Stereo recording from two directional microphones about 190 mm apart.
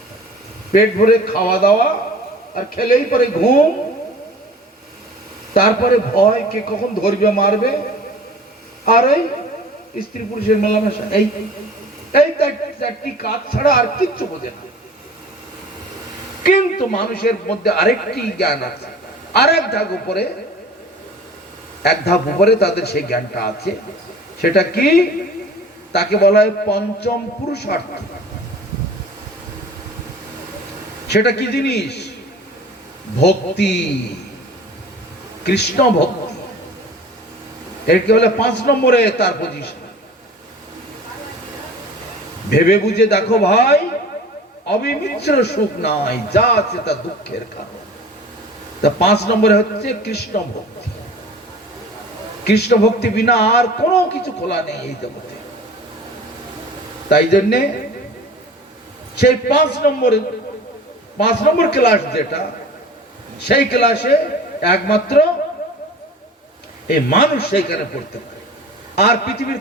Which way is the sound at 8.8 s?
50° left (ahead or behind).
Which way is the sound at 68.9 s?
55° left (ahead or behind).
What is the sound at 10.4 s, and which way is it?
A man's voice, 40° left (ahead or behind).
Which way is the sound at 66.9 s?
55° left (ahead or behind).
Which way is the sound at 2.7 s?
50° left (ahead or behind).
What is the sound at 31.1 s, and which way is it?
A man's voice, 60° left (ahead or behind).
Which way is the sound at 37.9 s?
60° left (ahead or behind).